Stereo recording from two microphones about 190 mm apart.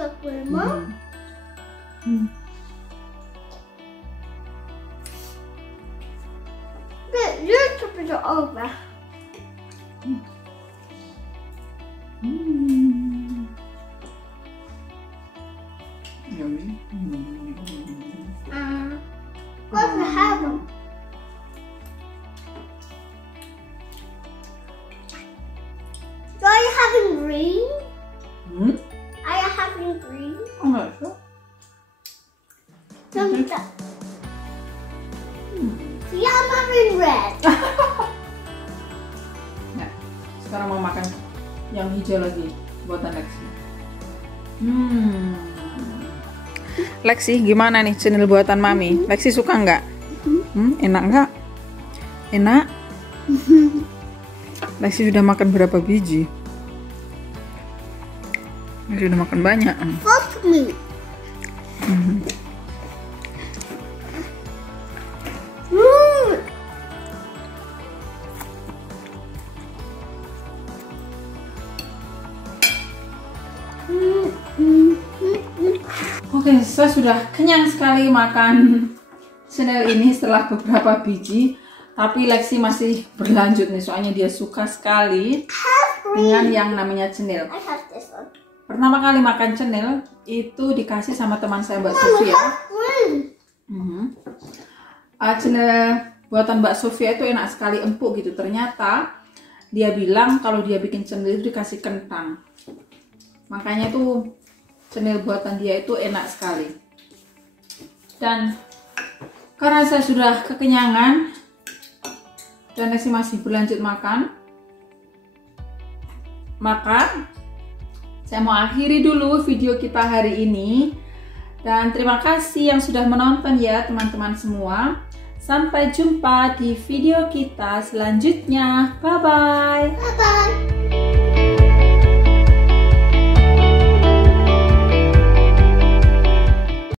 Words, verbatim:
꿀맛? 응. Nee, nu heb je er open. Mm. Mm. Yummy. Mm. Uh, wat we hebben. Are you having green? Hmm? Are you having green? I'm not sure. Some stuff. Yeah, I'm having red. Nah, sekarang mau makan yang hijau lagi buatan Lexi. Hmm. Lexi, gimana nih cenil buatan Mami? Lexi suka nggak? Hmm, enak nggak? Enak? Lexi sudah makan berapa biji? Lexi sudah makan banyak. Fuck me. Hmm. Oke, saya sudah kenyang sekali makan cenil ini setelah beberapa biji. Tapi Lexi masih berlanjut nih, soalnya dia suka sekali dengan yang namanya cenil. Pertama kali makan cenil itu dikasih sama teman saya, Mbak Sofia. uh-huh. uh, Cenil buatan Mbak Sofia itu enak sekali, empuk gitu. Ternyata dia bilang kalau dia bikin cenil itu dikasih kentang. Makanya tuh cenil buatan dia itu enak sekali. Dan karena saya sudah kekenyangan dan Lexi masih berlanjut makan, maka saya mau akhiri dulu video kita hari ini. Dan terima kasih yang sudah menonton ya teman-teman semua. Sampai jumpa di video kita selanjutnya. Bye bye. Bye bye.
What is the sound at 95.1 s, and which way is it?
Speech, 20° right (ahead or behind).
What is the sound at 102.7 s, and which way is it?
Music, 5° left (ahead or behind).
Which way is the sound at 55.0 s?
5° right (ahead or behind).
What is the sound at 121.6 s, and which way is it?
Music, 20° right (ahead or behind).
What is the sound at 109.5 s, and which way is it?
Speech, 20° right (ahead or behind).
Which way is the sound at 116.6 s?
25° right (ahead or behind).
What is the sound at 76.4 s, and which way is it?
A woman's voice, 20° right (ahead or behind).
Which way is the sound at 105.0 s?
20° right (ahead or behind).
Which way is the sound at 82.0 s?
20° right (ahead or behind).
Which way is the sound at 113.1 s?
20° right (ahead or behind).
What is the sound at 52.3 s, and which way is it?
Speech, centre (ahead or behind).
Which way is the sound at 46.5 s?
Centre (ahead or behind).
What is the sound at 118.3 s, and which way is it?
Music, 20° right (ahead or behind).